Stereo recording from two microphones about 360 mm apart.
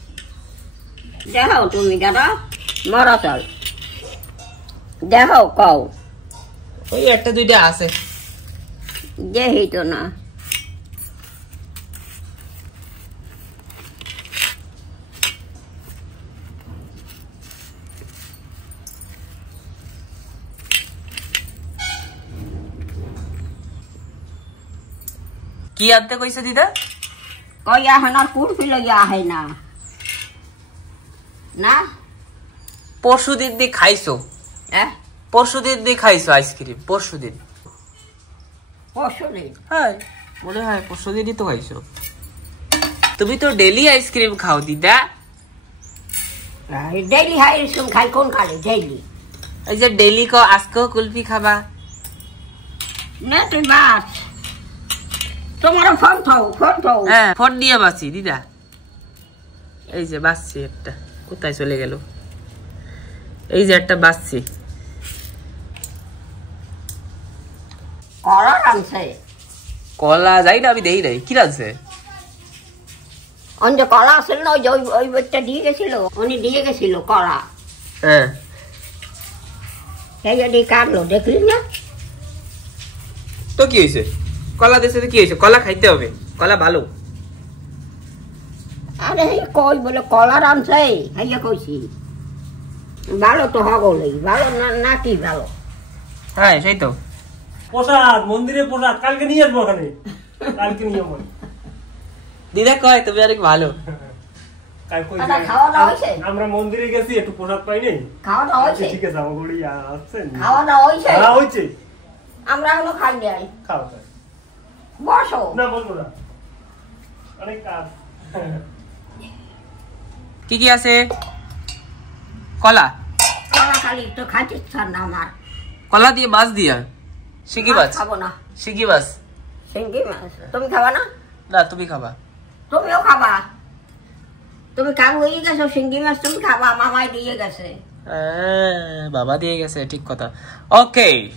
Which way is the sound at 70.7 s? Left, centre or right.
Centre.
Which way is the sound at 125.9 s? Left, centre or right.
Centre.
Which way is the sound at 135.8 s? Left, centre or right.
Right.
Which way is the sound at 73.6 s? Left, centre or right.
Centre.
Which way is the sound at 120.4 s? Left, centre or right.
Centre.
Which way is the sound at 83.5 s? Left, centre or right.
Centre.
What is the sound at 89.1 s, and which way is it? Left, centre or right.
A woman's voice, centre.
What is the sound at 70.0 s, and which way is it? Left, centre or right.
A woman's voice, centre.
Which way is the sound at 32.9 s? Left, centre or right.
Centre.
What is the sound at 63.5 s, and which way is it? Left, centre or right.
A woman's voice, centre.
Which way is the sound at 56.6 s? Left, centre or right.
Centre.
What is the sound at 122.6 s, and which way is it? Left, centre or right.
Speech, centre.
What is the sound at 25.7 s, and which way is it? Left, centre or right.
A woman's voice, centre.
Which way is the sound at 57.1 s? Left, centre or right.
Centre.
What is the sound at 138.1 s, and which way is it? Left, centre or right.
Speech, centre.